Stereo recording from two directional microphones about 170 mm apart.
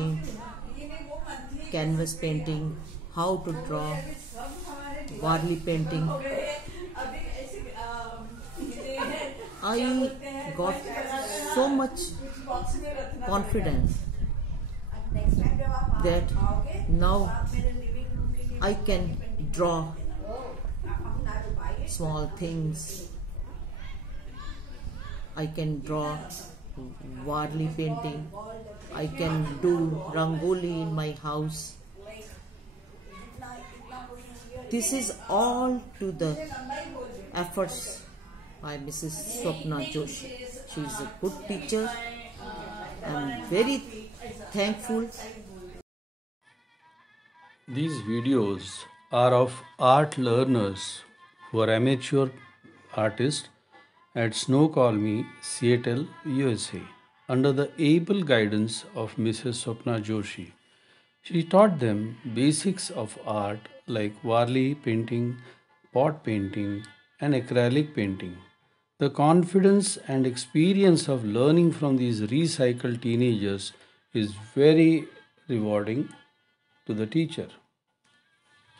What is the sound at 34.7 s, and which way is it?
Speech, 25° left (ahead or behind).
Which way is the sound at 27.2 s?
20° left (ahead or behind).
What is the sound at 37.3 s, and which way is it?
A woman's voice, 20° left (ahead or behind).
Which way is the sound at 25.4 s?
20° left (ahead or behind).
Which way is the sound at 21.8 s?
25° left (ahead or behind).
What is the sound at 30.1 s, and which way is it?
Speech, 20° left (ahead or behind).